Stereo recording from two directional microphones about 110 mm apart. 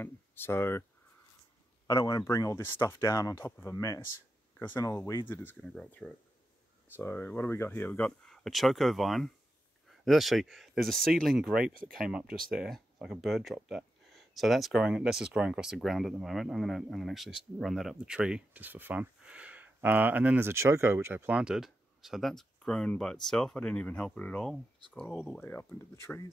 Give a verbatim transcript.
So I don't want to bring all this stuff down on top of a mess, because then all the weeds it is going to grow through it. So what do we got here? We've got a choco vine. There's actually, there's a seedling grape that came up just there, like a bird dropped that. So that's growing, that's just growing across the ground at the moment. I'm gonna, I'm gonna actually run that up the tree just for fun. Uh, and then there's a choco which I planted. So that's grown by itself. I didn't even help it at all. It's got all the way up into the trees.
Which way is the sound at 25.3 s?
20° left (ahead or behind).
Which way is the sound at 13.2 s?
Centre (ahead or behind).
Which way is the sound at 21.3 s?
5° right (ahead or behind).